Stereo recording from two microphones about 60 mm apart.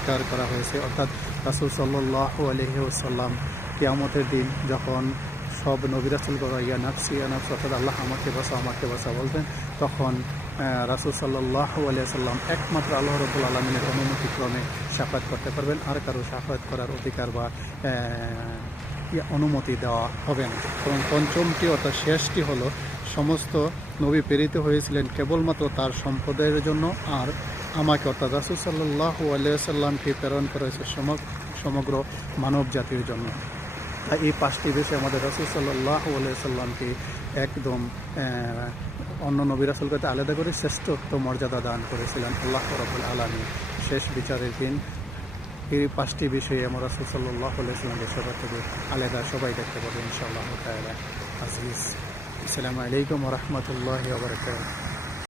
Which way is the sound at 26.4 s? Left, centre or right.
Left.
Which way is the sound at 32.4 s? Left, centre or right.
Left.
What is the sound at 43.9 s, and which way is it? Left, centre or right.
Speech, left.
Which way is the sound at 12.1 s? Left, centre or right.
Right.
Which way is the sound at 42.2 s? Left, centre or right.
Right.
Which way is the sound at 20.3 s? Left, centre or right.
Right.